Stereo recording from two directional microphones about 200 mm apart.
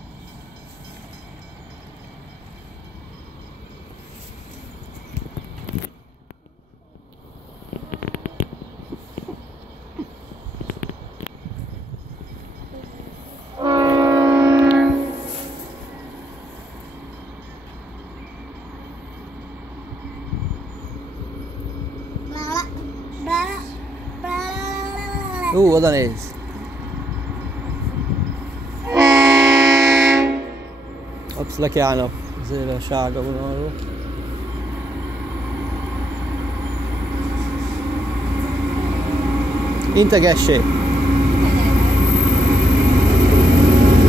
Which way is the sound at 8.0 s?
45° left (ahead or behind).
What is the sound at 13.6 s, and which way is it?
Music, 20° right (ahead or behind).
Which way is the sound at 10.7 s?
45° left (ahead or behind).